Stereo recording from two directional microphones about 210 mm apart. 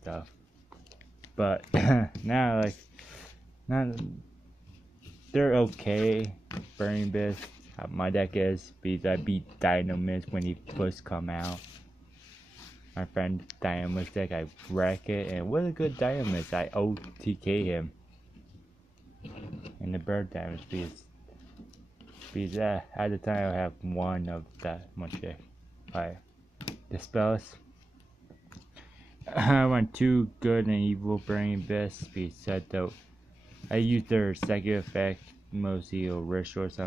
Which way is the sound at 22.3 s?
Centre (ahead or behind).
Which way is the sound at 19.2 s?
30° left (ahead or behind).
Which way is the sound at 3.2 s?
5° left (ahead or behind).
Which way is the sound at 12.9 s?
Centre (ahead or behind).